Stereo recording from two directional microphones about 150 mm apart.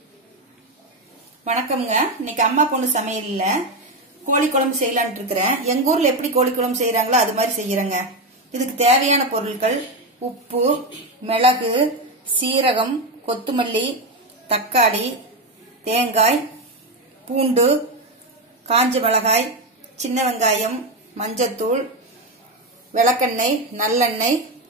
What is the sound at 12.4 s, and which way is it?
Speech, 35° right (ahead or behind).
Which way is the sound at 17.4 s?
40° right (ahead or behind).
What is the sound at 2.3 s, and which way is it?
A woman's voice, 50° right (ahead or behind).